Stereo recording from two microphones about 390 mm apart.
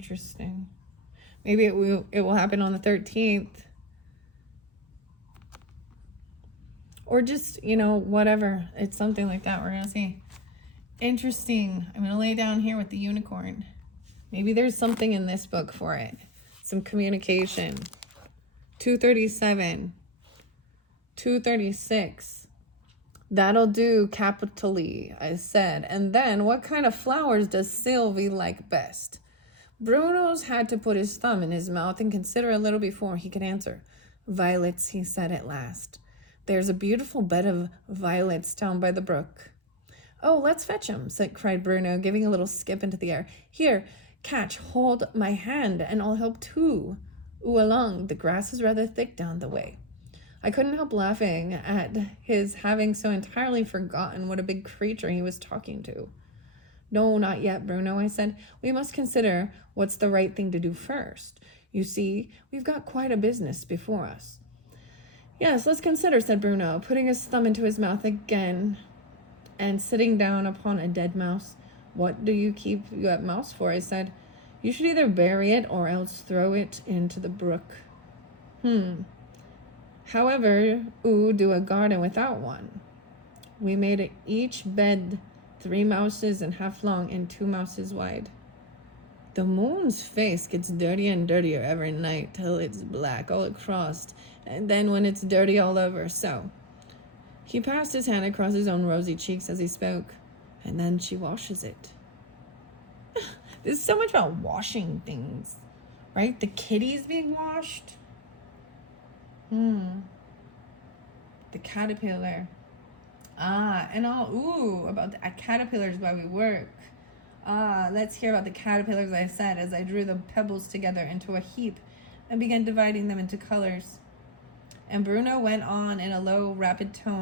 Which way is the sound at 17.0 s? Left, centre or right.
Right.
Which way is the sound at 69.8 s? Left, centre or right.
Centre.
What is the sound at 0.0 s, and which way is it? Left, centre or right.
A woman's voice, centre.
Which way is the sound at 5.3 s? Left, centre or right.
Centre.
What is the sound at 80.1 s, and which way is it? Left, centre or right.
A woman's voice, centre.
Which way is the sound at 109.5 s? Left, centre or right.
Right.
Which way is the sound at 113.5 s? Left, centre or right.
Centre.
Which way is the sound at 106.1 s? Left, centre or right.
Centre.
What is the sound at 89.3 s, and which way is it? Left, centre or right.
Speech, centre.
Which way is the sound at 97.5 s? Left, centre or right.
Centre.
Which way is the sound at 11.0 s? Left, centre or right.
Centre.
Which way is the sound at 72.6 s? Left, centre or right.
Centre.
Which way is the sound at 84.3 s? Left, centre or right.
Right.